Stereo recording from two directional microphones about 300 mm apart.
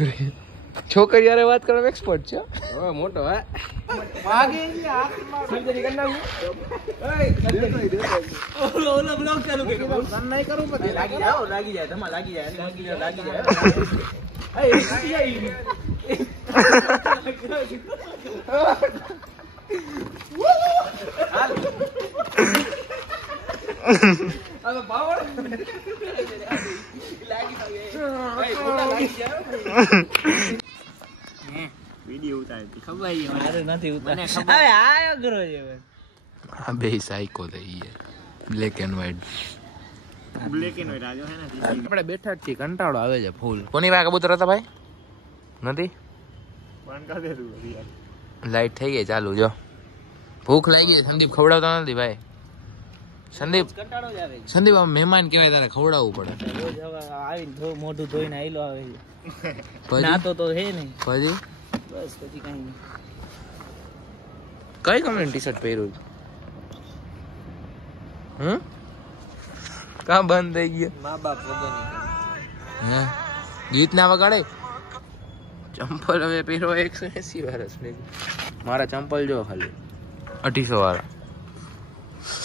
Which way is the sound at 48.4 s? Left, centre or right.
Centre.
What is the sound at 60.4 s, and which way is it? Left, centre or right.
Speech, centre.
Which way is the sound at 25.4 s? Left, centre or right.
Centre.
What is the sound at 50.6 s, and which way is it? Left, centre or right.
Speech, centre.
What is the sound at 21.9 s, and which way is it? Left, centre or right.
Laughter, centre.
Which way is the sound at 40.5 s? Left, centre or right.
Right.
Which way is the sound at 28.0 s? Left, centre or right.
Centre.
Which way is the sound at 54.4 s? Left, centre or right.
Centre.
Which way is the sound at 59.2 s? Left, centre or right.
Right.